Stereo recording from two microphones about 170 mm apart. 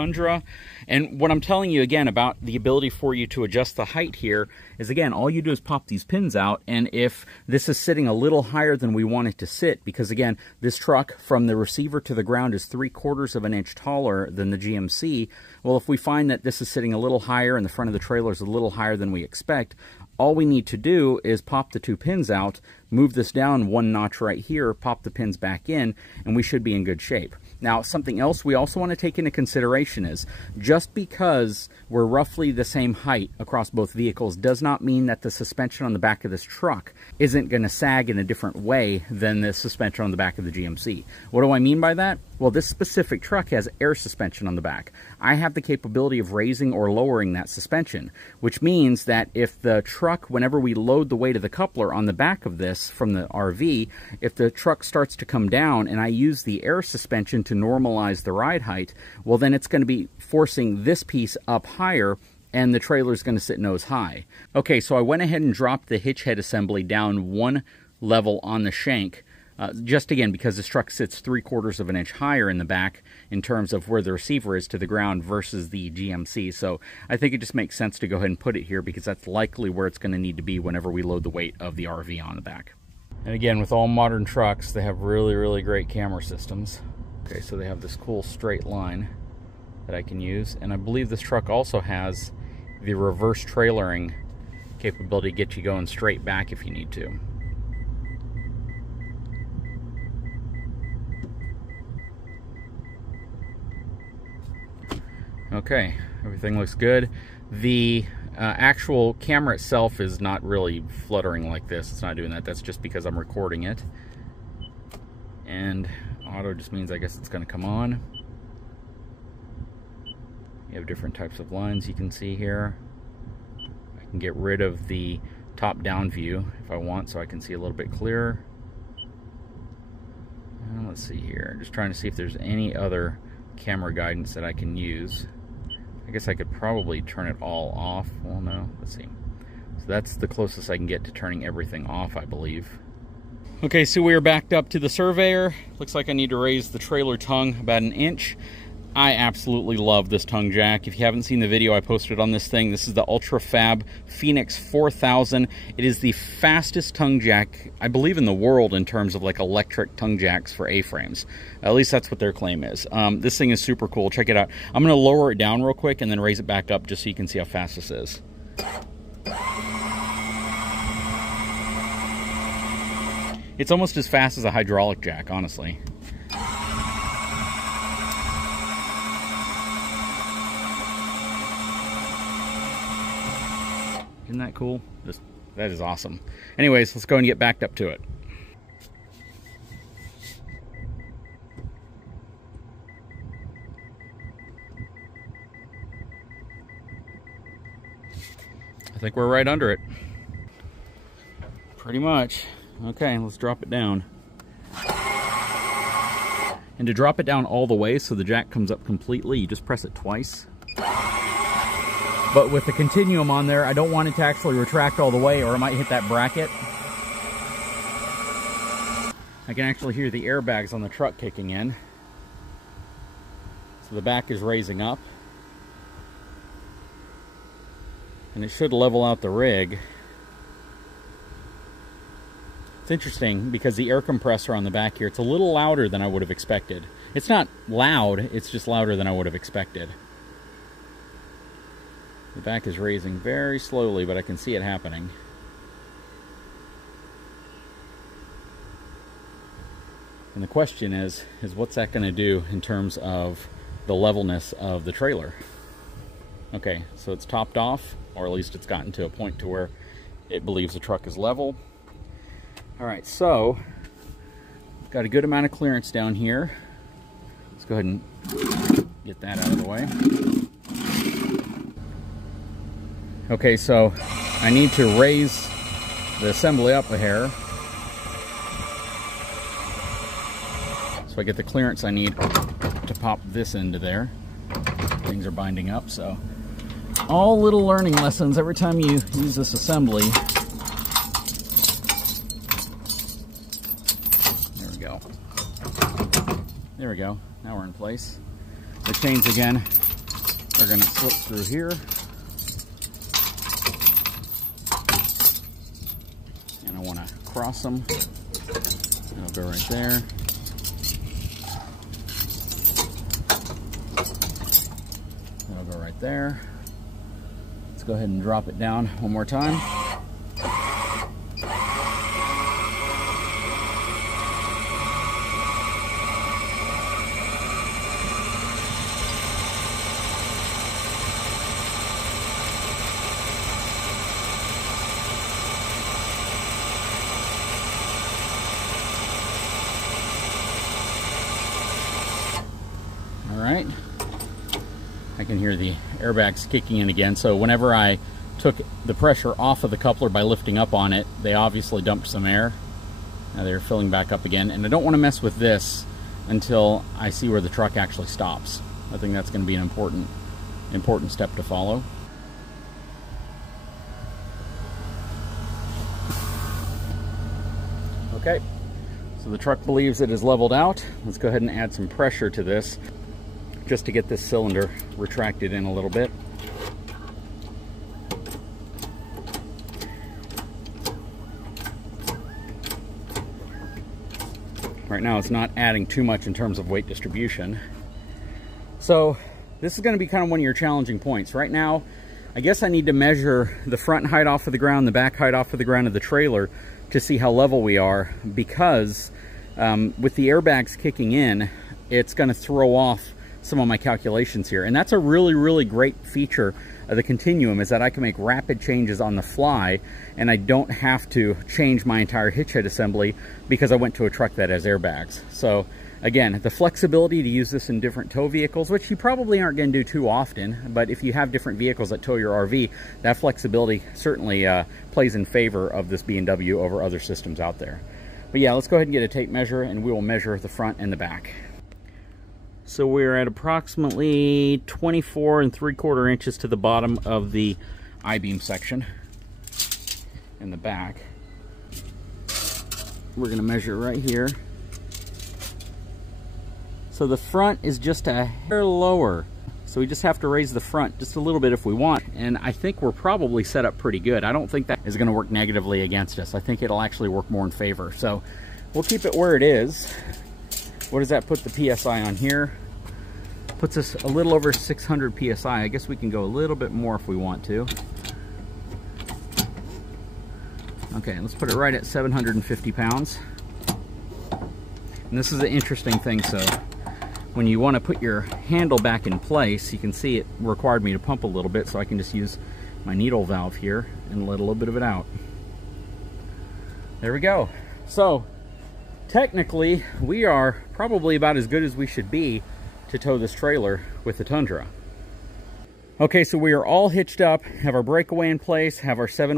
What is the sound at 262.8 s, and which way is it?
Speech, 15° left (ahead or behind).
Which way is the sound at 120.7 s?
10° left (ahead or behind).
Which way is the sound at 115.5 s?
10° left (ahead or behind).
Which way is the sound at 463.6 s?
10° left (ahead or behind).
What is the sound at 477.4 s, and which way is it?
Speech, 5° left (ahead or behind).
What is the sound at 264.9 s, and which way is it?
Speech, 20° left (ahead or behind).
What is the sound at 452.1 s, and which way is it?
Speech, centre (ahead or behind).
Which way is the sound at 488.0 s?
25° left (ahead or behind).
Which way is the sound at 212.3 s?
10° left (ahead or behind).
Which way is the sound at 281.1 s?
25° left (ahead or behind).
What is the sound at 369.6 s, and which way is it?
Speech, 15° left (ahead or behind).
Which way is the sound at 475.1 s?
5° left (ahead or behind).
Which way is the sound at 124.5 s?
10° left (ahead or behind).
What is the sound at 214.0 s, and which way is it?
Speech, 15° left (ahead or behind).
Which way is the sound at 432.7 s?
Centre (ahead or behind).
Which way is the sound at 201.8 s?
15° left (ahead or behind).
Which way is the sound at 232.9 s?
25° left (ahead or behind).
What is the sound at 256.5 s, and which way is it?
Speech, 30° left (ahead or behind).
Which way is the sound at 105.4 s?
10° left (ahead or behind).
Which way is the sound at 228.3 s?
25° left (ahead or behind).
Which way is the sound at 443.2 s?
15° left (ahead or behind).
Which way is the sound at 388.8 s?
15° left (ahead or behind).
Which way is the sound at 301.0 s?
5° left (ahead or behind).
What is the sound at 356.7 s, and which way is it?
Speech, 25° left (ahead or behind).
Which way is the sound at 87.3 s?
5° left (ahead or behind).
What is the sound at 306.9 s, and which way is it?
Keys jangling, 15° left (ahead or behind).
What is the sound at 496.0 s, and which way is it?
Speech, 10° left (ahead or behind).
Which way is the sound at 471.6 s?
10° left (ahead or behind).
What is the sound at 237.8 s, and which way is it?
Speech, 30° left (ahead or behind).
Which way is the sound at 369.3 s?
5° left (ahead or behind).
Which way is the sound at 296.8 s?
25° left (ahead or behind).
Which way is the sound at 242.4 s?
30° left (ahead or behind).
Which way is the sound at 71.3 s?
5° left (ahead or behind).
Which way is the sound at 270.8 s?
50° left (ahead or behind).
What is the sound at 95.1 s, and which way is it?
Speech, 5° left (ahead or behind).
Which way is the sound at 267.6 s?
15° left (ahead or behind).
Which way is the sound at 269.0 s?
20° left (ahead or behind).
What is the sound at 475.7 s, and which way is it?
Speech, 10° left (ahead or behind).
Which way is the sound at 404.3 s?
20° left (ahead or behind).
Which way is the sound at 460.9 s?
15° left (ahead or behind).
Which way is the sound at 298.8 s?
10° left (ahead or behind).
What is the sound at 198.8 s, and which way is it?
Speech, 5° right (ahead or behind).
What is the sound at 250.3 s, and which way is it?
Speech, 35° left (ahead or behind).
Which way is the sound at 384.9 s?
15° left (ahead or behind).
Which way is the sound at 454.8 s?
20° left (ahead or behind).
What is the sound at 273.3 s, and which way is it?
Speech, 20° left (ahead or behind).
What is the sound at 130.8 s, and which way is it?
Speech, 10° left (ahead or behind).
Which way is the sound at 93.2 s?
5° left (ahead or behind).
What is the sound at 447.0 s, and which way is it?
Speech, 20° left (ahead or behind).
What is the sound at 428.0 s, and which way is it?
Speech, 15° left (ahead or behind).